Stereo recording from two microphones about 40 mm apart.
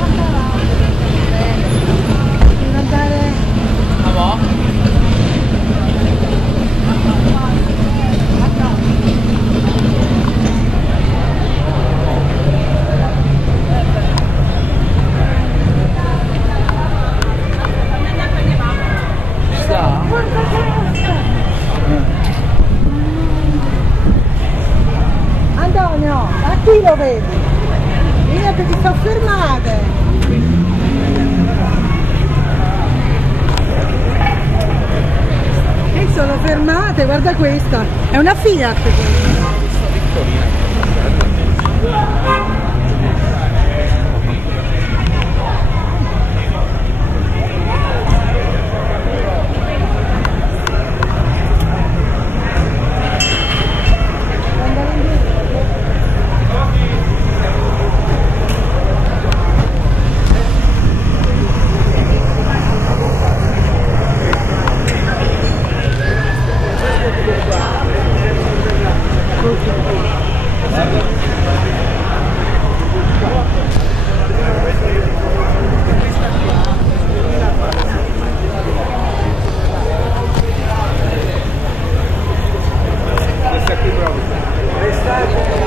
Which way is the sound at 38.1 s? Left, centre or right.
Right.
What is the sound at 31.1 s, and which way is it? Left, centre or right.
Vehicle, right.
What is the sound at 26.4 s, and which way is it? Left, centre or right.
Vehicle, right.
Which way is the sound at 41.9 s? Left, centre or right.
Right.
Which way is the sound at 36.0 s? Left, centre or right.
Right.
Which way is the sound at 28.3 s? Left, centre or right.
Right.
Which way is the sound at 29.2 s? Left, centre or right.
Centre.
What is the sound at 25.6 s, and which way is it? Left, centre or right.
Vehicle, right.